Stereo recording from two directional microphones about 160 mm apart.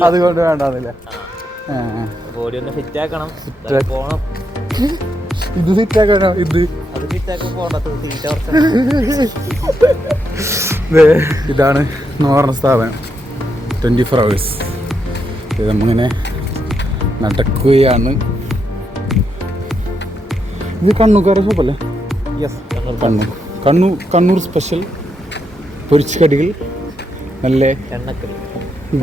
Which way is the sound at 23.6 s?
45° right (ahead or behind).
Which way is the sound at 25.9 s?
45° right (ahead or behind).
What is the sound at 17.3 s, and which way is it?
Speech, 40° right (ahead or behind).